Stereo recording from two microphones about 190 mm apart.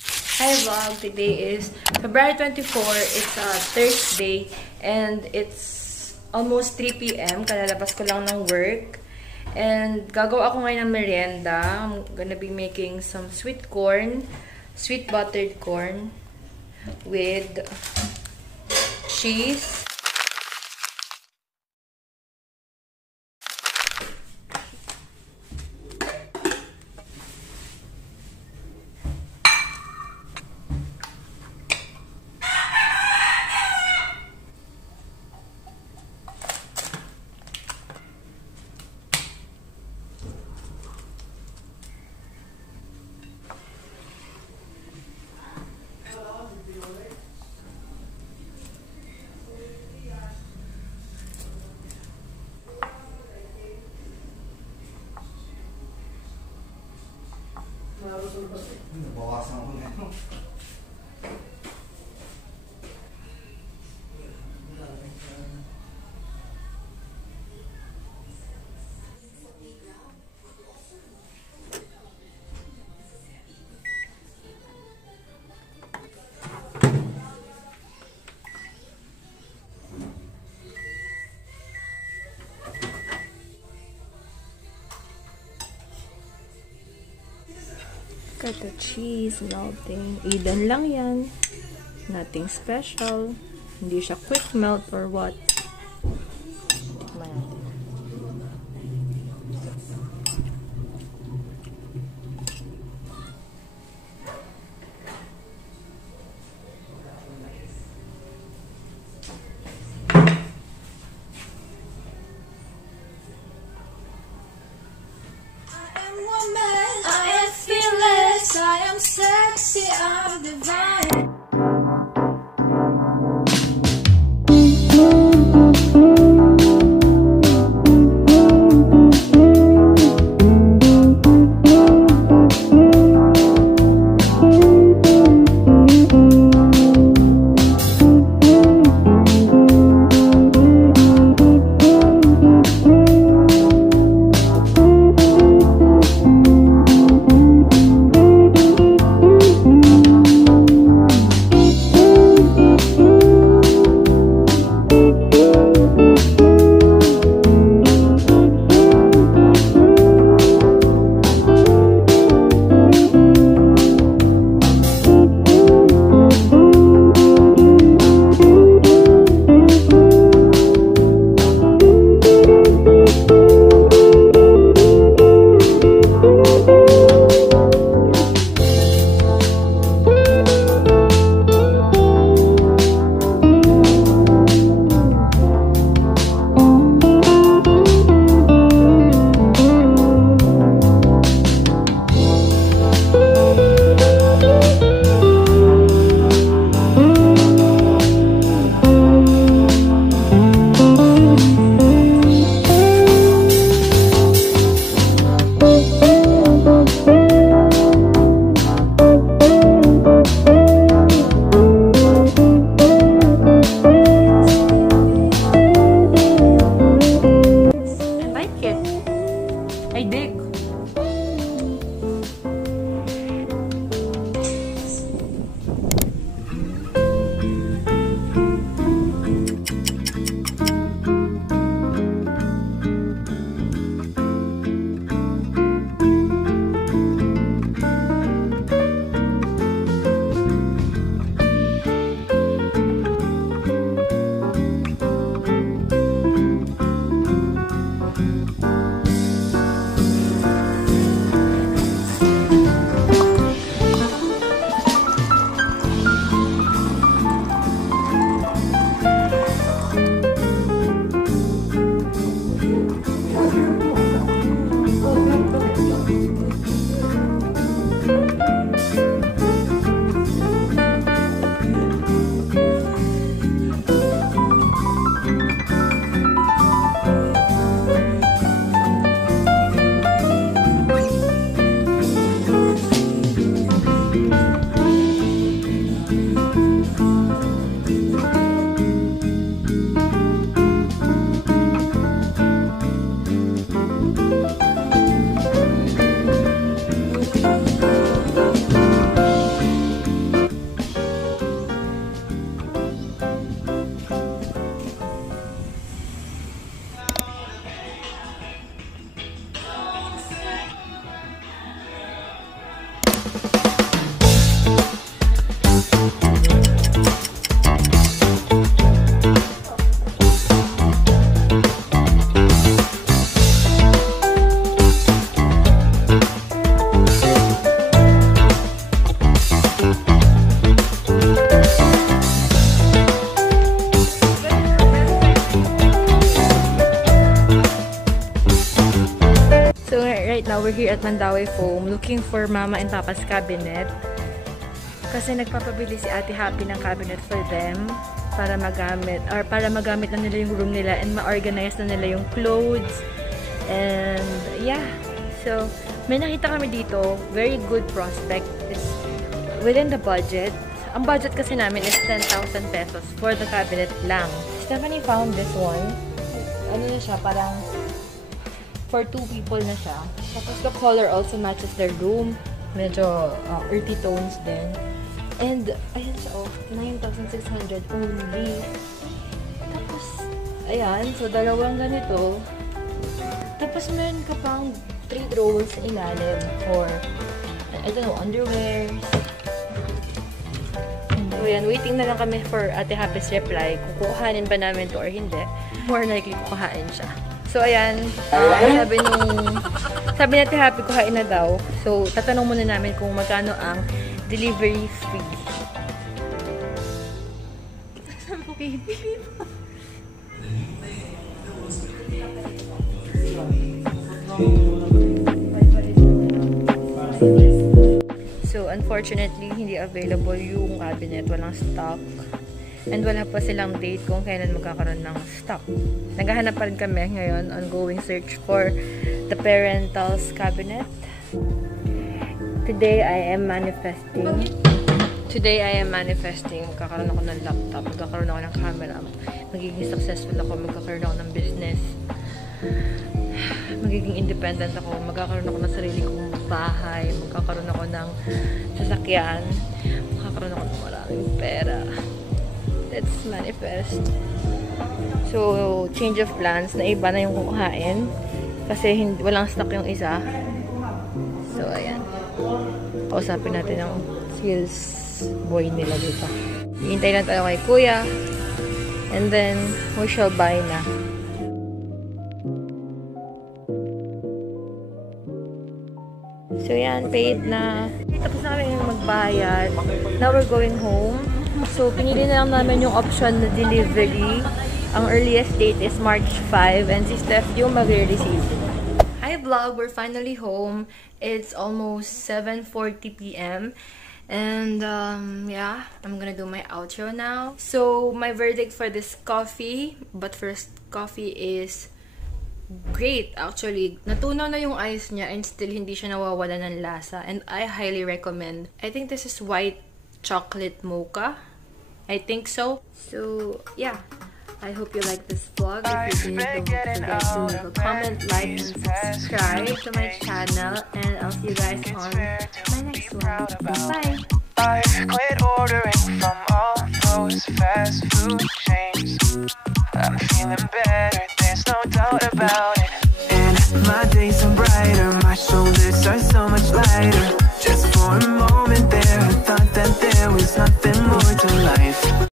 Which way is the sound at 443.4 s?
5° left (ahead or behind).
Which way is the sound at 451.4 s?
Centre (ahead or behind).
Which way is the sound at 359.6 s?
5° left (ahead or behind).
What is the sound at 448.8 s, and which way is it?
Speech, centre (ahead or behind).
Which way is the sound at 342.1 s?
Centre (ahead or behind).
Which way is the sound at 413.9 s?
Centre (ahead or behind).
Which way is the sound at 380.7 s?
40° right (ahead or behind).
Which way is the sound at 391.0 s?
5° right (ahead or behind).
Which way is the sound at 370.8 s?
30° right (ahead or behind).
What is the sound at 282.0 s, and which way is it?
Music, centre (ahead or behind).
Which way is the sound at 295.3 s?
Centre (ahead or behind).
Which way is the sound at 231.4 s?
Centre (ahead or behind).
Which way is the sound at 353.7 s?
10° left (ahead or behind).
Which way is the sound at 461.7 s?
15° left (ahead or behind).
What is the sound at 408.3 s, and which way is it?
Music, 5° right (ahead or behind).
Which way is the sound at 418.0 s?
Centre (ahead or behind).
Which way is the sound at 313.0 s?
Centre (ahead or behind).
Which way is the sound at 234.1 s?
Centre (ahead or behind).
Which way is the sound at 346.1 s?
5° left (ahead or behind).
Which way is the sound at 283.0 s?
Centre (ahead or behind).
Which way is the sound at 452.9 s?
Centre (ahead or behind).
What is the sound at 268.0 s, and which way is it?
Music, centre (ahead or behind).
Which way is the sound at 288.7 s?
Centre (ahead or behind).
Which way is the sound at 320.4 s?
Centre (ahead or behind).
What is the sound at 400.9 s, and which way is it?
Speech, centre (ahead or behind).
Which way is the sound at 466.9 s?
Centre (ahead or behind).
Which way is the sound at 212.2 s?
Centre (ahead or behind).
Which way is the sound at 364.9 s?
15° right (ahead or behind).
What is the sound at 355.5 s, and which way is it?
Speech, 5° left (ahead or behind).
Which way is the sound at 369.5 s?
25° right (ahead or behind).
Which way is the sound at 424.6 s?
Centre (ahead or behind).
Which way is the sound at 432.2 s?
Centre (ahead or behind).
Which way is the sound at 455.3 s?
5° left (ahead or behind).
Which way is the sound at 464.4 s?
15° left (ahead or behind).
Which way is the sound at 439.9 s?
Centre (ahead or behind).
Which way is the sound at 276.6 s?
Centre (ahead or behind).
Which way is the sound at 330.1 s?
Centre (ahead or behind).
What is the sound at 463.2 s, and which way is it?
Speech, 5° left (ahead or behind).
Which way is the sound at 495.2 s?
Centre (ahead or behind).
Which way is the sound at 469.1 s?
5° left (ahead or behind).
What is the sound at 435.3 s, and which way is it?
Speech, 10° left (ahead or behind).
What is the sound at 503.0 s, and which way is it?
Speech, 5° right (ahead or behind).